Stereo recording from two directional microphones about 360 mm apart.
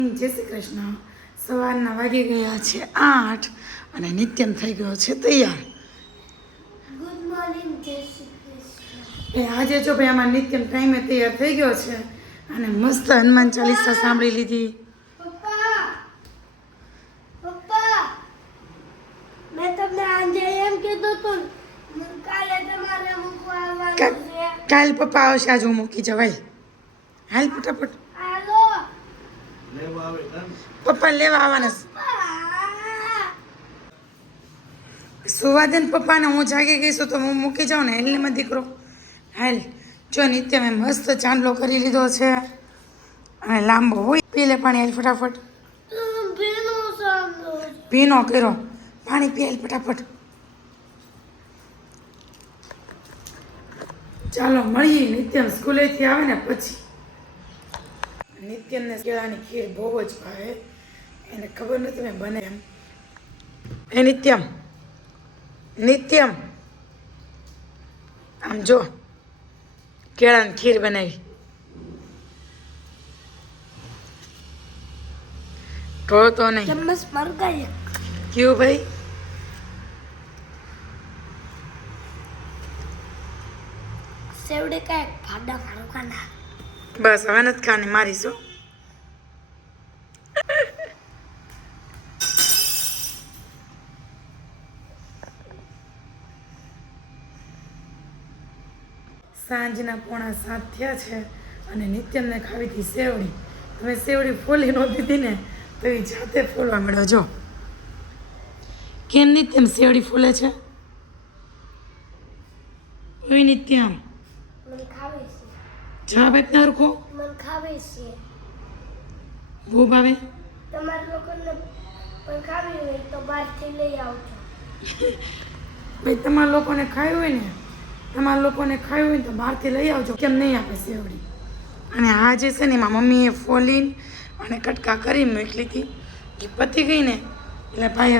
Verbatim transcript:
જય શ્રી કૃષ્ણ. સવારના વાગી ગયા છે આઠ અને નિત્યન થઈ ગયો છે તૈયાર. Good morning. જય શ્રી કૃષ્ણ. એ આજે જો ભાઈ અમારા નિત્યન ટાઈમે તૈયાર થઈ ગયો છે અને મસ્ત હનુમાન ચાલીસા સાંભળી લીધી. પપ્પા પપ્પા મેં તમને આજે એમ કીધું તું કાલે તમારે મૂકવા આવવાનું છે. કાલ પપ્પા આવશે, આજ હું મૂકી જવાય. હાલ ફટાફટ પપ્પા લેવા આવવાના. સુવા દે ને પપ્પાને, હું જાગી ગઈ છું તો હું મૂકી જાઉં ને. એટલે માં દીકરો હાલ. જો નિત્ય મેં મસ્ત ચાંદલો કરી લીધો છે અને લાંબો હોય. પી લે પાણી હાલ ફટાફટ. ભીનો કર્યો પાણી પી હાલ ફટાફટ. ચાલો મળીએ નિત્યમ સ્કૂલેથી આવે ને પછી. નિત્યને કેળાની ખીર બહુ જ ભાવે, એને ખબર નથી મેં બને એમ. એ નિત્યમ નિત્યમ આમ જો કેળાની ખીર બનાવી. ઢોળતો નહીં. ચમ્મચ મરગાઈ ક્યું ભાઈ? સેવડે કાંઈ ફાડા ફાડો ખાના. બસ હવે નથી ખાની મારી. શું સાંજના પોણા સાત થયા છે અને નિત્યમને ખાવી હતી સેવડી. તમે સેવડી ફોલી નો દીધી ને તો એ જાતે ફોલવા મળ્યો. જો કેમ નિત્યમ સેવડી ફૂલે છે? ઓય નિત્યમ જવાબ આપને હરખો. મને ખાવે છે. બહુ ભાવે તમારા લોકોને પણ ખાવી હોય તો બહારથી લઈ આવજો. ભાઈ તમારા લોકોને ખાવી હોય ને તમારા લોકોને ખાવી હોય તો બહારથી લઈ આવજો. કેમ નહીં આપે સેવડી? અને આ જે છે ને એમાં મમ્મીએ ફોલીને અને કટકા કરી મોકલી હતી. એ પતી ગઈ ને એટલે ભાઈ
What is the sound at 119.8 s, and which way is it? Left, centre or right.
Speech, centre.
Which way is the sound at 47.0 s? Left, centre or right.
Centre.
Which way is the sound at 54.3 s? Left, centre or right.
Centre.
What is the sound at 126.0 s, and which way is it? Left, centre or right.
A woman's voice, centre.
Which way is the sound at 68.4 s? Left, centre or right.
Centre.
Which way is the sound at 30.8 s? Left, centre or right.
Centre.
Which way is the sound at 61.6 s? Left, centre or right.
Centre.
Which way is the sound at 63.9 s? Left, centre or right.
Centre.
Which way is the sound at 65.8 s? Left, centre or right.
Centre.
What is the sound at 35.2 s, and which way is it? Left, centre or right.
A woman's voice, centre.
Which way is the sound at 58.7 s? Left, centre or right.
Centre.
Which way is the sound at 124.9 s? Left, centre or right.
Centre.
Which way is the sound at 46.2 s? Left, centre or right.
Centre.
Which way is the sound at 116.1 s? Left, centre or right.
Centre.